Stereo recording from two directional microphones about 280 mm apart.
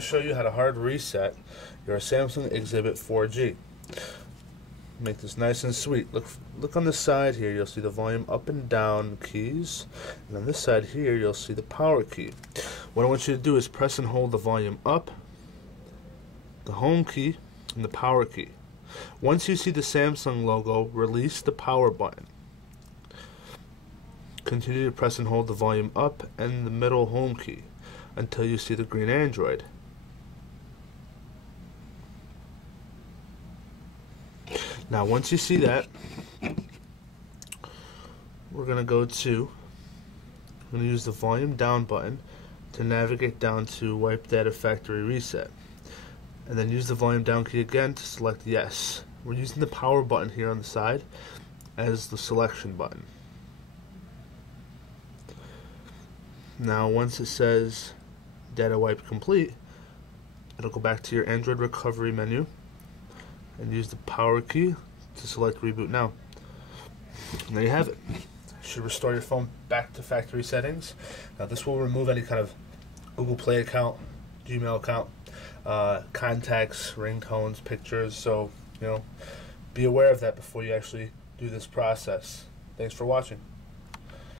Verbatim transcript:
Show you how to hard reset your Samsung Exhibit four G. Make this nice and sweet. Look look on the side here, you'll see the volume up and down keys, and on this side here you'll see the power key. What I want you to do is press and hold the volume up, the home key, and the power key. Once you see the Samsung logo, release the power button. Continue to press and hold the volume up and the middle home key until you see the green Android. Now once you see that, we're going to go to, I'm going to use the volume down button to navigate down to Wipe Data Factory Reset. And then use the volume down key again to select yes. We're using the power button here on the side as the selection button. Now once it says data wipe complete, it'll go back to your Android recovery menu and use the power key to select reboot now. And there you have it. You should restore your phone back to factory settings. Now this will remove any kind of Google Play account, Gmail account, uh, contacts, ringtones, pictures, so you know, be aware of that before you actually do this process. Thanks for watching.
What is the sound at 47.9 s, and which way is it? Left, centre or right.
Speech, centre.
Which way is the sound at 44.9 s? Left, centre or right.
Left.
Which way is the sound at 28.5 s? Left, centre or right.
Centre.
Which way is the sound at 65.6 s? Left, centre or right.
Left.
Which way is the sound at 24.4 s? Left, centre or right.
Centre.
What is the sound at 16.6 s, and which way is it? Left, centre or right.
Speech, centre.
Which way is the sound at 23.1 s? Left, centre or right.
Centre.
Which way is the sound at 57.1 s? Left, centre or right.
Centre.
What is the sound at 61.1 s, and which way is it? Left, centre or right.
Speech, left.